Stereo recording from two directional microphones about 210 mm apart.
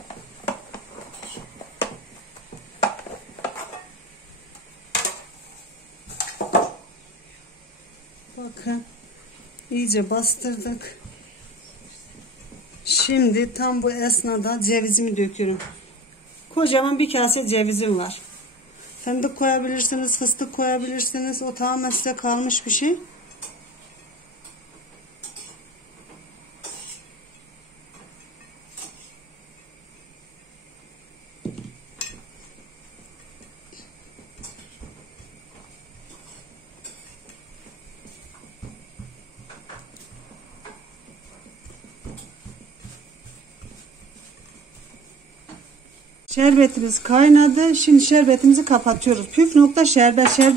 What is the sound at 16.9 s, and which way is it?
A woman's voice, 30° left (ahead or behind).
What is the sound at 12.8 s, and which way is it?
Speech, 50° left (ahead or behind).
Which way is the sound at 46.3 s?
30° right (ahead or behind).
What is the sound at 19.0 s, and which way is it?
Speech, 40° left (ahead or behind).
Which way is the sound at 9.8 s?
50° left (ahead or behind).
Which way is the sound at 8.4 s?
50° left (ahead or behind).